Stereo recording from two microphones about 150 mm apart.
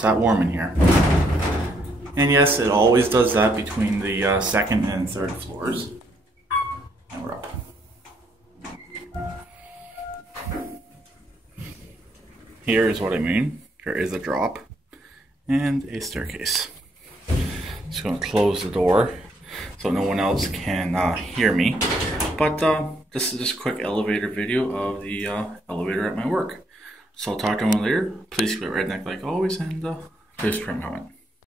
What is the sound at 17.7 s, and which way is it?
Speech, centre (ahead or behind).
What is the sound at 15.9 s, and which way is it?
Speech, centre (ahead or behind).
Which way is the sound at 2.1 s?
20° right (ahead or behind).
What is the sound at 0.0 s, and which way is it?
Speech, 10° right (ahead or behind).